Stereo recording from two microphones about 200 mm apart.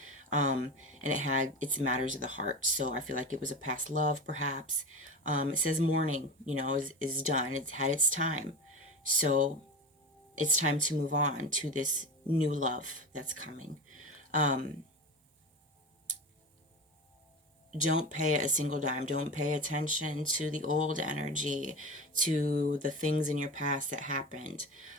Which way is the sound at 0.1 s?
40° right (ahead or behind).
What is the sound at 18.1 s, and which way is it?
Speech, 40° right (ahead or behind).